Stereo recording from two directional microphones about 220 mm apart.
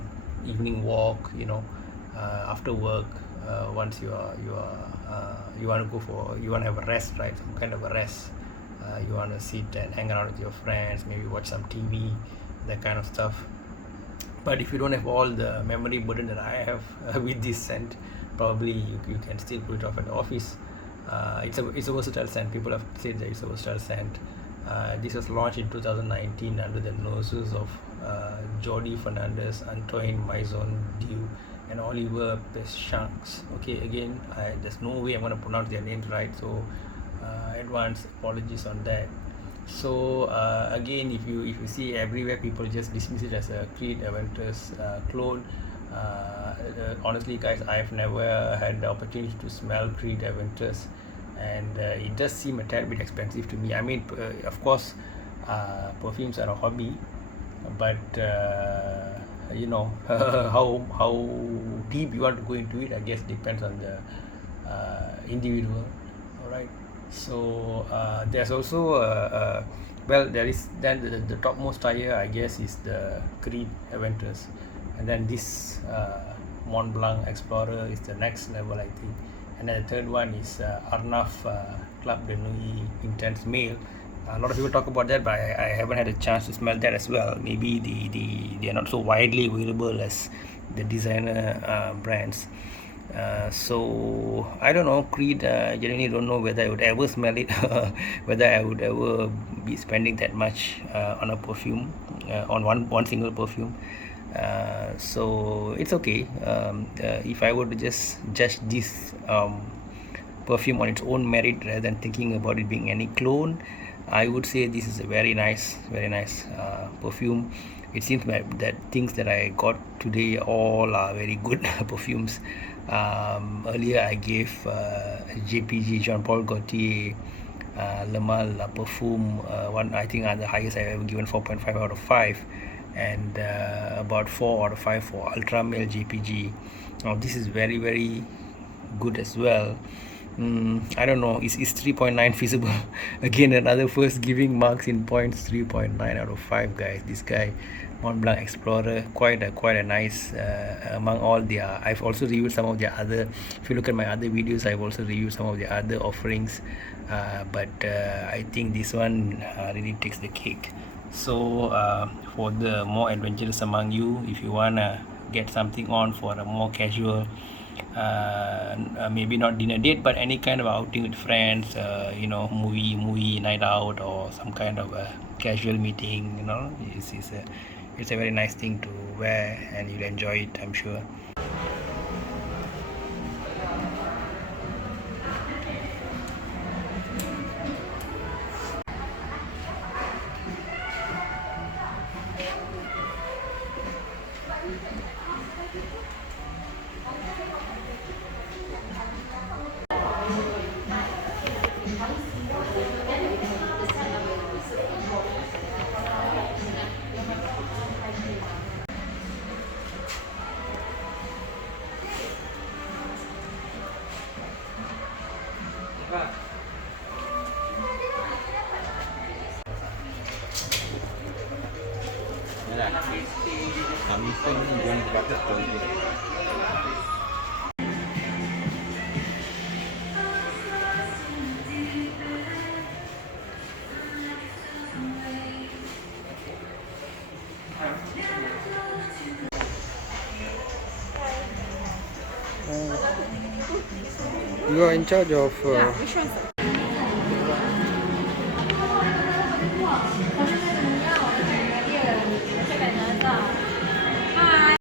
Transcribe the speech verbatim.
evening walk, you know, uh, after work, uh, once you are you are uh, you want to go for you want to have a rest, right? Some kind of a rest. Uh, you want to sit and hang around with your friends, maybe watch some T V, that kind of stuff. But if you don't have all the memory burden that I have uh, with this scent, probably you, you can still put it off at the office. Uh, it's a it's a versatile scent. People have said that it's a versatile scent. Uh, this was launched in two thousand nineteen under the noses of uh, Jordi Fernandez, Antoine Maison-Dieu, and Oliver Peshanks. Okay, again, I, there's no way I'm going to pronounce their names right, so uh, advance apologies on that. So uh, again, if you if you see everywhere, people just dismiss it as a Creed Aventus uh, clone. Uh, uh, honestly, guys, I've never had the opportunity to smell Creed Aventus, and uh, it does seem a tad bit expensive to me. I mean, uh, of course, uh, perfumes are a hobby, but uh, you know how how deep you want to go into it, I guess depends on the uh, individual. All right. So uh, there's also a, a well, there is then the, the topmost tier, I guess, is the Creed Aventus, and then this uh, Mont Blanc Explorer is the next level, I think, and then the third one is uh, Arnaf uh, Club de Nuit Intense Male. A lot of people talk about that, but I, I haven't had a chance to smell that as well. Maybe the, the they are not so widely available as the designer uh, brands. Uh, so I don't know, Creed, uh, genuinely don't know whether I would ever smell it, whether I would ever be spending that much uh, on a perfume, uh, on one one single perfume. Uh, so it's okay. Um, uh, if I were to just judge this um, perfume on its own merit rather than thinking about it being any clone, I would say this is a very nice, very nice uh, perfume. It seems that things that I got today all are very good perfumes. Um, earlier I gave uh, J P G, Jean Paul Gaultier, uh, Le Male La Parfum, uh, one I think are the highest I've ever given, four point five out of five, and uh, about four out of five for Ultra Male J P G. Now this is very very good as well. Mm, I don't know, is is three point nine feasible? Again, another first giving marks in points, three point nine out of five, guys. This guy, Mont Blanc Explorer, quite a quite a nice uh, among all their. I've also reviewed some of their other. If you look at my other videos, I've also reviewed some of the other offerings, uh, but uh, I think this one uh, really takes the cake. So uh, for the more adventurous among you, if you wanna get something on for a more casual, uh, uh maybe not dinner date, but any kind of outing with friends, uh, you know, movie movie night out, or some kind of a casual meeting, you know, it's, it's a it's a very nice thing to wear, and you'll enjoy it, I'm sure. You are in charge of uh, yeah, which one's that?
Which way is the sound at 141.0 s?
5° left (ahead or behind).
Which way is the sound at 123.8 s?
10° left (ahead or behind).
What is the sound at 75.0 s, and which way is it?
Speech, 15° left (ahead or behind).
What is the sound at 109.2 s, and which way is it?
Speech, 10° left (ahead or behind).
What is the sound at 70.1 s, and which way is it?
Speech, 10° left (ahead or behind).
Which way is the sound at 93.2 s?
10° left (ahead or behind).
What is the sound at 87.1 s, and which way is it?
Speech, 10° left (ahead or behind).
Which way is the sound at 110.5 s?
5° left (ahead or behind).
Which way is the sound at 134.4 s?
10° left (ahead or behind).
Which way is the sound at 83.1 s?
15° left (ahead or behind).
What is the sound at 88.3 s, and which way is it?
A man's voice, 5° left (ahead or behind).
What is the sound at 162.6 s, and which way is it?
Speech, 30° left (ahead or behind).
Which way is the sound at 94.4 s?
10° left (ahead or behind).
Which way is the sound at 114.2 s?
Centre (ahead or behind).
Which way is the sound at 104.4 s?
40° left (ahead or behind).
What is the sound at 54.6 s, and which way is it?
Speech, 15° left (ahead or behind).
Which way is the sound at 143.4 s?
5° left (ahead or behind).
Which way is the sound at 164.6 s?
30° left (ahead or behind).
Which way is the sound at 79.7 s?
20° left (ahead or behind).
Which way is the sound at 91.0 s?
10° left (ahead or behind).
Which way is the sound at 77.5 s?
20° left (ahead or behind).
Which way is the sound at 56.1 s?
20° left (ahead or behind).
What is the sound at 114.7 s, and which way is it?
Speech, 30° left (ahead or behind).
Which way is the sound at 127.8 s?
30° left (ahead or behind).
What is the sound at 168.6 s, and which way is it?
Speech, 30° left (ahead or behind).